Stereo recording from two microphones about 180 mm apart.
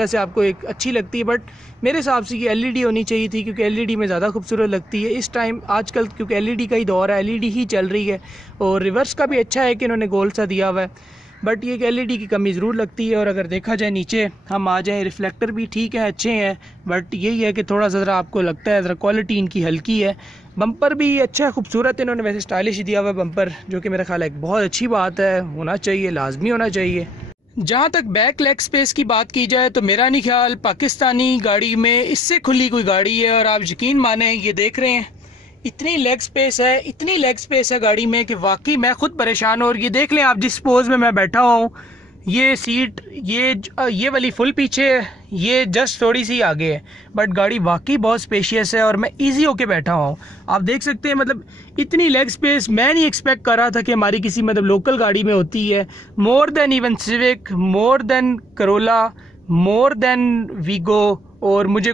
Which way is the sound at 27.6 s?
25° left (ahead or behind).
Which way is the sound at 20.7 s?
5° right (ahead or behind).